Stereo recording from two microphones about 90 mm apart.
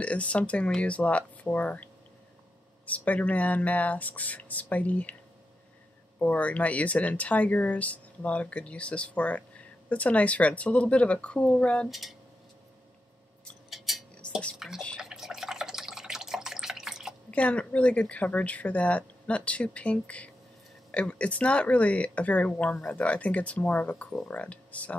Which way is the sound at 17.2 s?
15° left (ahead or behind).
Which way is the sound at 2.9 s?
15° left (ahead or behind).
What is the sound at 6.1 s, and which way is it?
Speech, 15° left (ahead or behind).